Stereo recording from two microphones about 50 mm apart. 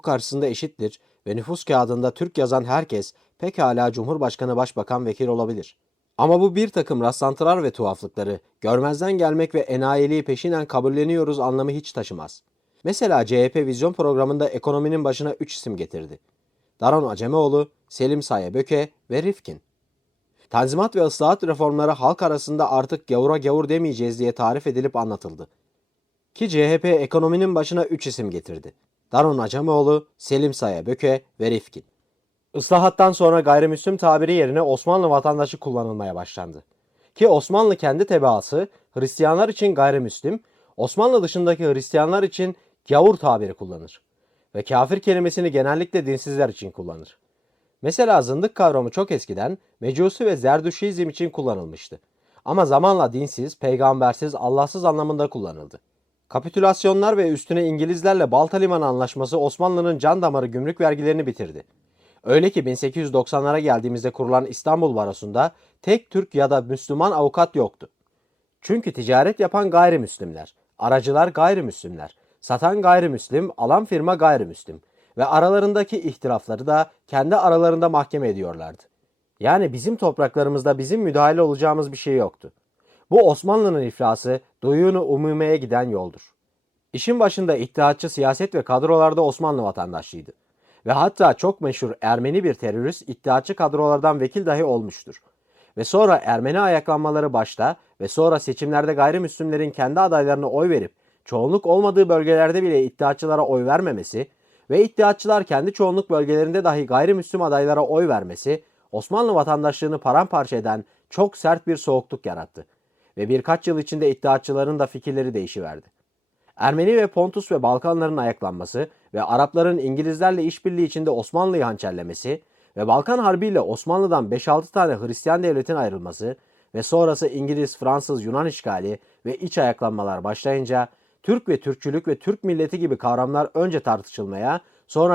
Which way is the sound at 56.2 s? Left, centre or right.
Centre.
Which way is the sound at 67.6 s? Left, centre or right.
Centre.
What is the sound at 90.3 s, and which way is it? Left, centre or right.
Speech, right.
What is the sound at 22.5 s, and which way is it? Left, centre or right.
Speech, centre.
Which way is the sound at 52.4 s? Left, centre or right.
Right.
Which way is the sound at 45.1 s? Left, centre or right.
Right.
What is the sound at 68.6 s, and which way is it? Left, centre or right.
Speech, right.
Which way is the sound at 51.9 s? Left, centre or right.
Centre.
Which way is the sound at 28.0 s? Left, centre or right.
Centre.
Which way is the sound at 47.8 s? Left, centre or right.
Right.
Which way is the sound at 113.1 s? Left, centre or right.
Right.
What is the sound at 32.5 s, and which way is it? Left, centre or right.
Speech, right.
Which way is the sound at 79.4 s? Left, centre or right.
Right.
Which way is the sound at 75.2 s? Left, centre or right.
Right.